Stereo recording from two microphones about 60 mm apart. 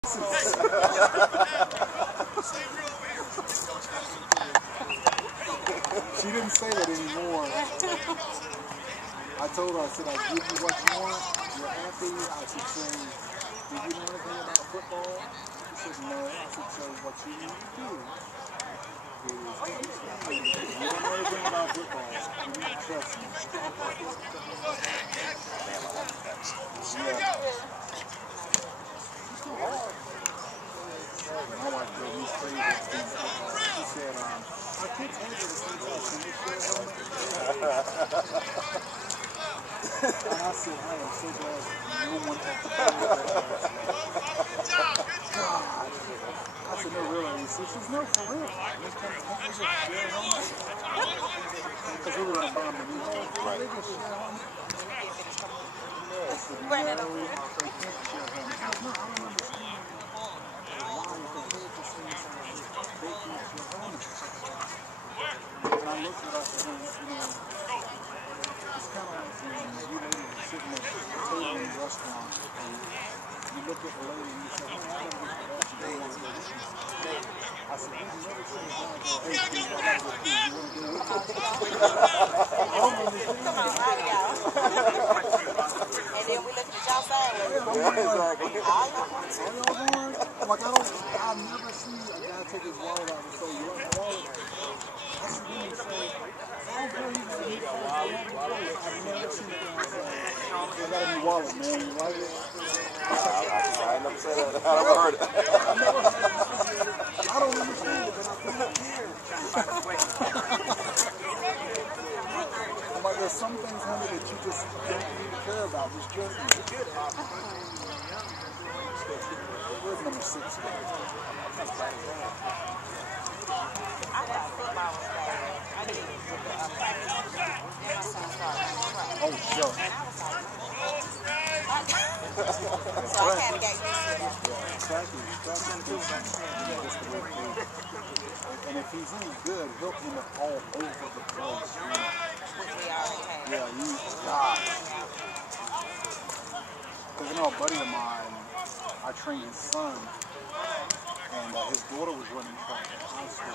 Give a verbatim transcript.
She didn't say that anymore. I told her, I said, I give you what you want. You're happy. I said, so, do you know anything about football? She said, no. I said, so what you need to do is, if you don't know anything about football, you need to trust me. Yeah. My wife told me crazy. She said, um, our kids have it at the and I said, I am so glad no one has to play with that. God. I said, no, really. She says, no, for real. Because we were going to bomb the new home. Right. They just share home. I said, no, they can't share home. I said, no, I don't understand. Why if they hate the same size, they can't share home. And I looked at us and, you know, it's kind of like when you lady is sitting at a table in a restaurant and you look at the lady and you say, hey, I gotta get that. They want to go this way. I said, we've never seen a guy go, hey, please, I gotta go through. You want to go with me? Come on, all of y'all. And then we look at y'all sideways. Yeah, exactly. All y'all want to. All y'all want? Like, I don't, I've never seen a guy take his wallet out and say, you want my wallet? I said, then he say, oh, girl, you got me. I've never seen a guy say, you got a new wallet, man. You like it? I never said that. I never heard it. I never heard it. I don't understand it, but I can't hear it. I'm like, there's some things, honey, that you just don't need to care about. Just trust me. Where's number six, guys? I thought football was bad. I did it with the uh, oh, sure. And I was like, so I had to get used to it. Exactly. And if he's any good, he'll end up all over the place. Which we already have. Yeah, you God. Because you know, a buddy of mine, I trained his son, and uh, his daughter was running track at high school.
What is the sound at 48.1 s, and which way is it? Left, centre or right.
Speech, centre.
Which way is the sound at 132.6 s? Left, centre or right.
Left.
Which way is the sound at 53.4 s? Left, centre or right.
Left.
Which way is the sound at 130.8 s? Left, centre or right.
Right.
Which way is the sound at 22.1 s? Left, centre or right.
Centre.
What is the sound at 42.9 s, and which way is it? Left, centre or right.
Speech, left.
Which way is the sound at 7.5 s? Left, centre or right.
Left.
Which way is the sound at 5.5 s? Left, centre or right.
Left.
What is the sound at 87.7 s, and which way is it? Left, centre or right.
Speech, left.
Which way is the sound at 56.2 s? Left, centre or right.
Left.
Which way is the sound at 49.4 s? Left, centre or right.
Centre.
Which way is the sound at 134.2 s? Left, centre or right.
Left.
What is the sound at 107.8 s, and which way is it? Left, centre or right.
Speech, right.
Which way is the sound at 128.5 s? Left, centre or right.
Centre.